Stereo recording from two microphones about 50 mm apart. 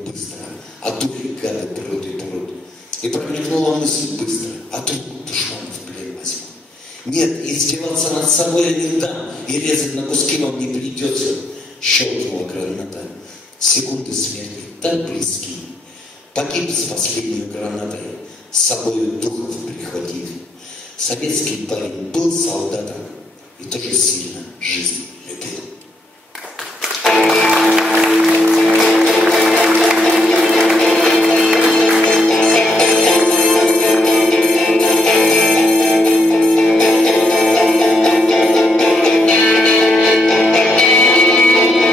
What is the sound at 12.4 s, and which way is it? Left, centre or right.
A man's voice, centre.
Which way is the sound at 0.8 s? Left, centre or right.
Centre.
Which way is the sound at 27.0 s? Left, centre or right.
Centre.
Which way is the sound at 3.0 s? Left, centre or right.
Centre.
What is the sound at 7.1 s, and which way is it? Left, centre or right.
A man's voice, centre.